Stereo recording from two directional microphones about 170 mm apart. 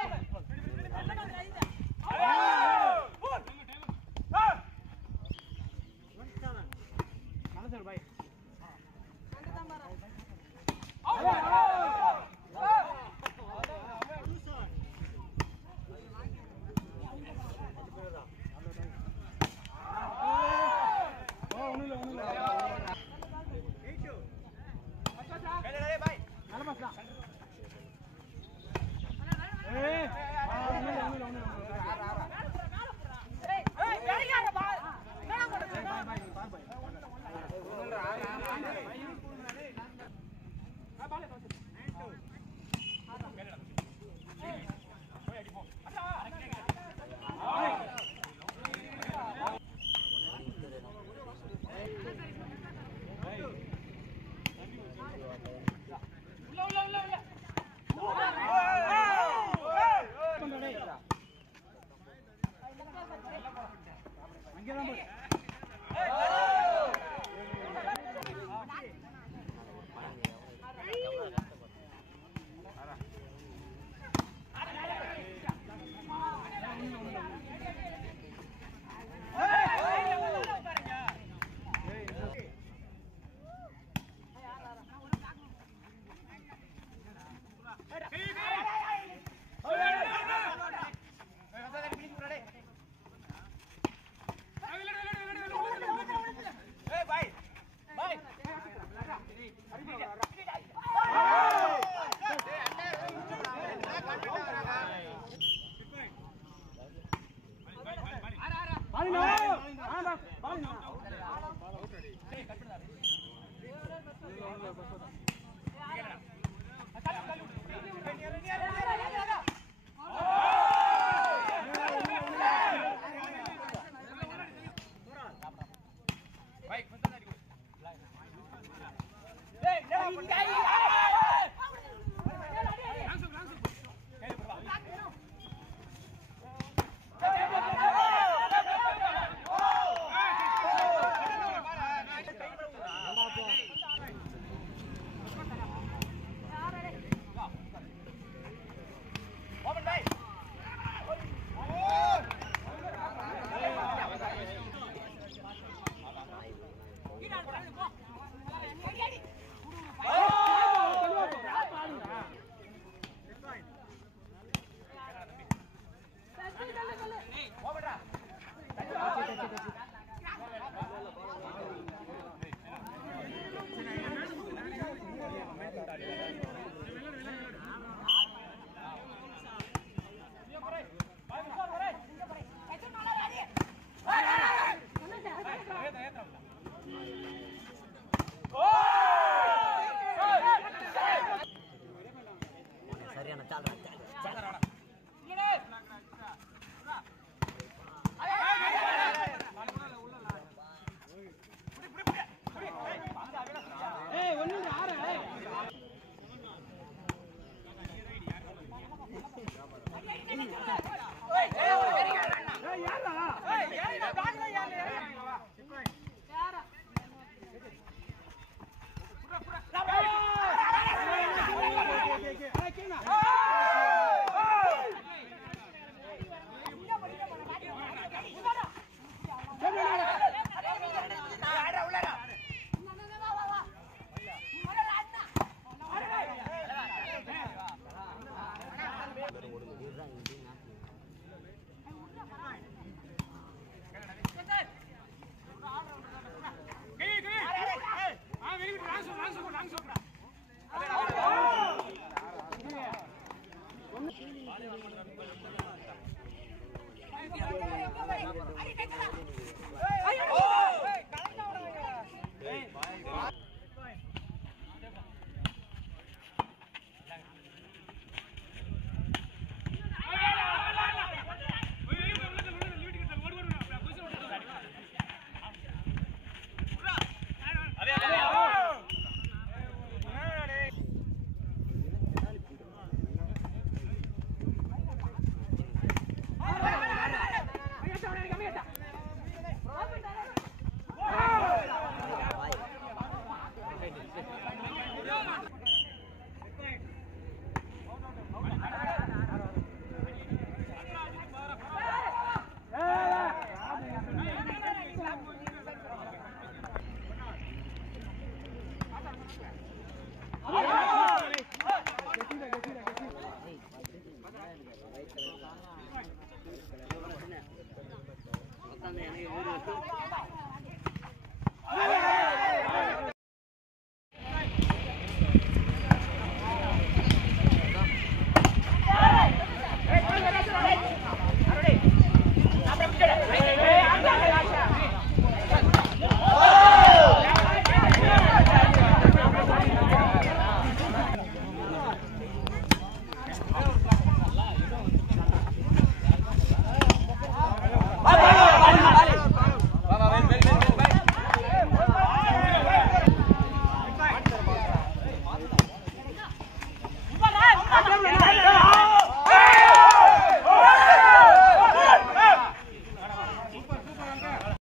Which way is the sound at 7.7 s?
Centre (ahead or behind).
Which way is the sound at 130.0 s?
20° right (ahead or behind).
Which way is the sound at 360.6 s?
10° right (ahead or behind).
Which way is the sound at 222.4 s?
20° left (ahead or behind).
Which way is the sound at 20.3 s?
35° right (ahead or behind).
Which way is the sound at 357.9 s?
10° left (ahead or behind).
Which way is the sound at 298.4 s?
20° right (ahead or behind).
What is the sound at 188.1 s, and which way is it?
Basketball bounce, 10° right (ahead or behind).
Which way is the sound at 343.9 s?
40° right (ahead or behind).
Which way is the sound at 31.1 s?
20° left (ahead or behind).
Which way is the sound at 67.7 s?
5° right (ahead or behind).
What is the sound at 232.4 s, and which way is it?
Run, 45° right (ahead or behind).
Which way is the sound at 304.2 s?
25° right (ahead or behind).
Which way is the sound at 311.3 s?
15° right (ahead or behind).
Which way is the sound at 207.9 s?
20° right (ahead or behind).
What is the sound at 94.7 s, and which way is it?
Chatter, centre (ahead or behind).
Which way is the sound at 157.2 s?
20° right (ahead or behind).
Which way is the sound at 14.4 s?
45° right (ahead or behind).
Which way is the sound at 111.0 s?
20° right (ahead or behind).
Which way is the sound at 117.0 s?
10° right (ahead or behind).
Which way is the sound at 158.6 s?
30° right (ahead or behind).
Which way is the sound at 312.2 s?
10° left (ahead or behind).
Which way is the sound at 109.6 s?
5° left (ahead or behind).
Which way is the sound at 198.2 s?
10° right (ahead or behind).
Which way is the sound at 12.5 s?
20° right (ahead or behind).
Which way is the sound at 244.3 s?
50° right (ahead or behind).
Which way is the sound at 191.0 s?
15° right (ahead or behind).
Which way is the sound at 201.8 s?
15° right (ahead or behind).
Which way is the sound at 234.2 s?
45° right (ahead or behind).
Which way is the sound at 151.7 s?
Centre (ahead or behind).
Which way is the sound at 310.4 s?
10° left (ahead or behind).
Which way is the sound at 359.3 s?
5° right (ahead or behind).